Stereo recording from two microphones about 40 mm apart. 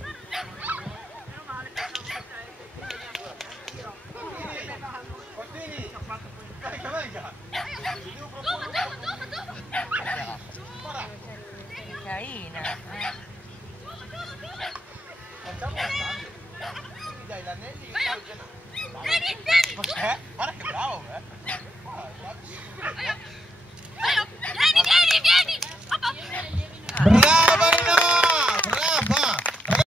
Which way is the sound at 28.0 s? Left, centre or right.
Right.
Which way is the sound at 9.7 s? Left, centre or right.
Left.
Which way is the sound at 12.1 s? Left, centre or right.
Left.